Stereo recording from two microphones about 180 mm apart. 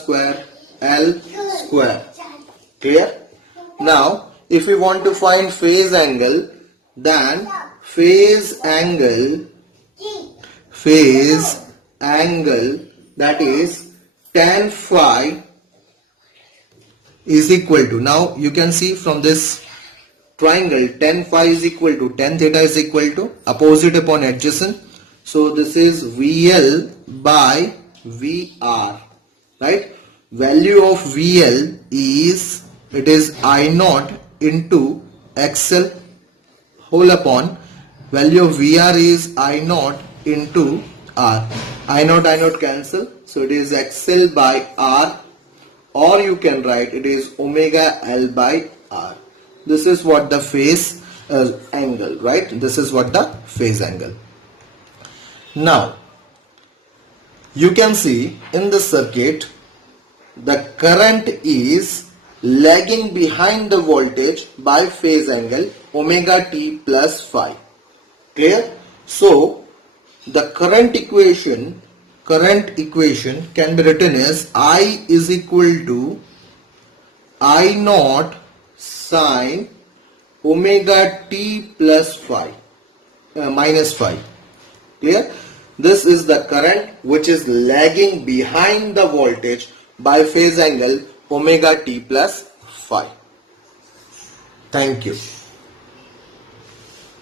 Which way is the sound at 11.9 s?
50° right (ahead or behind).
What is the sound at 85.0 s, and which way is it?
Speech, 35° right (ahead or behind).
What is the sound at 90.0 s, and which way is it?
A man's voice, 35° right (ahead or behind).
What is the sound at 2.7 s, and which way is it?
Speech, 40° right (ahead or behind).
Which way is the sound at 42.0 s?
50° right (ahead or behind).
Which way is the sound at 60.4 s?
30° right (ahead or behind).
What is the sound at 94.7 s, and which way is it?
Speech, 25° right (ahead or behind).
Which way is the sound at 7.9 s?
50° right (ahead or behind).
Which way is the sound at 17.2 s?
55° right (ahead or behind).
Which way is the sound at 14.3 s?
50° right (ahead or behind).